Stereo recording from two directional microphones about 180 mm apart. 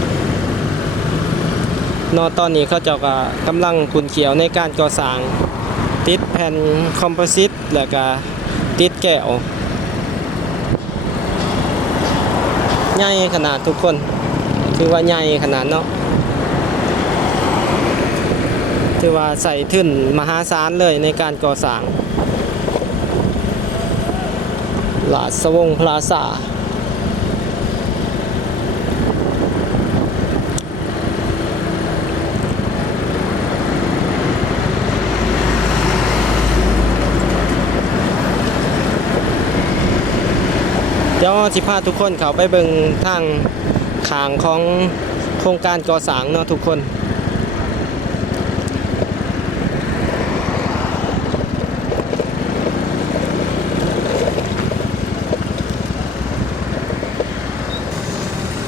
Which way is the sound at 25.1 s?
30° right (ahead or behind).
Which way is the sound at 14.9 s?
25° right (ahead or behind).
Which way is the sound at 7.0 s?
45° right (ahead or behind).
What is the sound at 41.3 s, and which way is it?
Speech, 40° right (ahead or behind).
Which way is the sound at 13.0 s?
30° right (ahead or behind).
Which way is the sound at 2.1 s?
35° right (ahead or behind).